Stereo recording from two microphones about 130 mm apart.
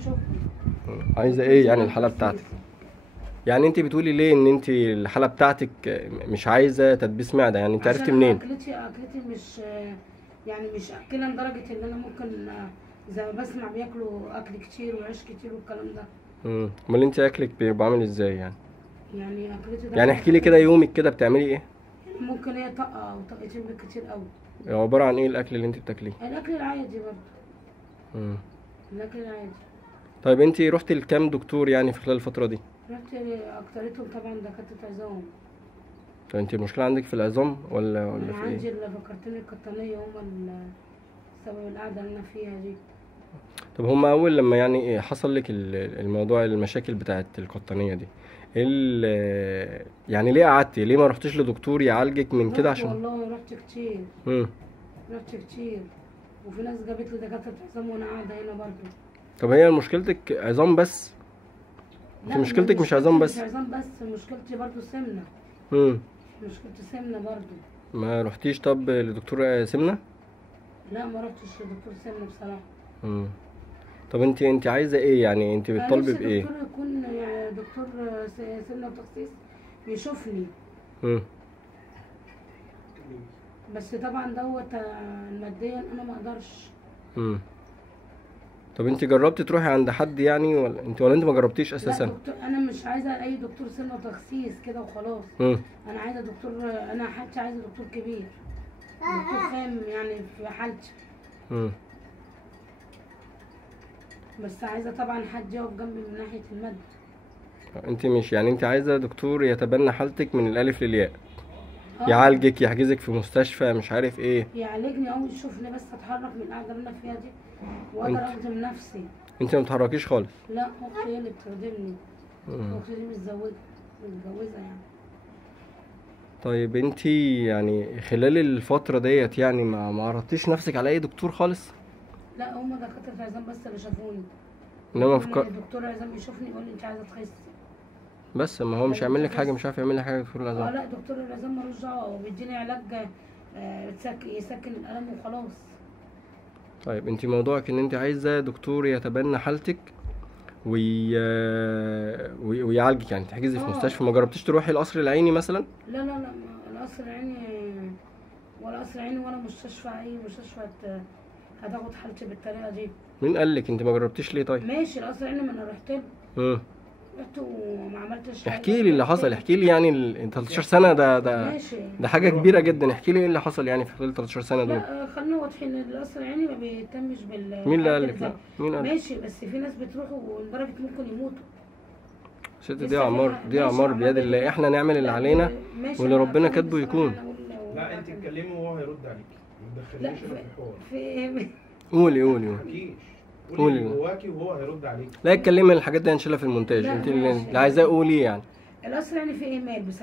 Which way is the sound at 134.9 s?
5° right (ahead or behind).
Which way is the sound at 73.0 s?
5° right (ahead or behind).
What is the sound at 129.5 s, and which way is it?
Speech, 25° right (ahead or behind).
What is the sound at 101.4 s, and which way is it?
Speech, 5° right (ahead or behind).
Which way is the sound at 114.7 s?
15° right (ahead or behind).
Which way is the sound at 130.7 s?
Centre (ahead or behind).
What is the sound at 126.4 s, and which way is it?
Speech, 5° right (ahead or behind).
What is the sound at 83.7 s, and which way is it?
Speech, 15° right (ahead or behind).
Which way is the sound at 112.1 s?
5° right (ahead or behind).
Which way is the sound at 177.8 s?
10° right (ahead or behind).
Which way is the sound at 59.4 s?
5° right (ahead or behind).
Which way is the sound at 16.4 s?
5° right (ahead or behind).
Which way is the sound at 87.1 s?
5° right (ahead or behind).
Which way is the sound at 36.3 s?
5° right (ahead or behind).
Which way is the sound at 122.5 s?
Centre (ahead or behind).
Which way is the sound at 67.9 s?
5° right (ahead or behind).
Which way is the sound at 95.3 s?
5° right (ahead or behind).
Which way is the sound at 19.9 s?
10° right (ahead or behind).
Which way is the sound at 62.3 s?
5° right (ahead or behind).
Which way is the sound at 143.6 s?
20° right (ahead or behind).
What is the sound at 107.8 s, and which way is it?
Speech, 5° right (ahead or behind).